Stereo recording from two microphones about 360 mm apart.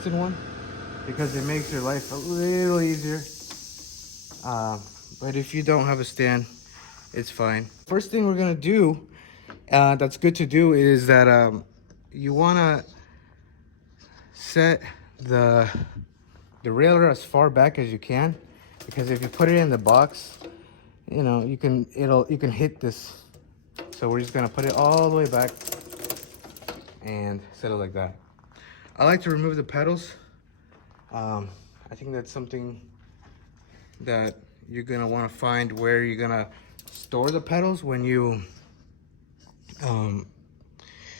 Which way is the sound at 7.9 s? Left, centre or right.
Centre.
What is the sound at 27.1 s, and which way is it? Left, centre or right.
Speech, left.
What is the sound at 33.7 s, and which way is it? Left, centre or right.
Speech, left.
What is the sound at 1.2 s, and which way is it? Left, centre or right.
Speech, centre.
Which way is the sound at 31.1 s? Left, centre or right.
Centre.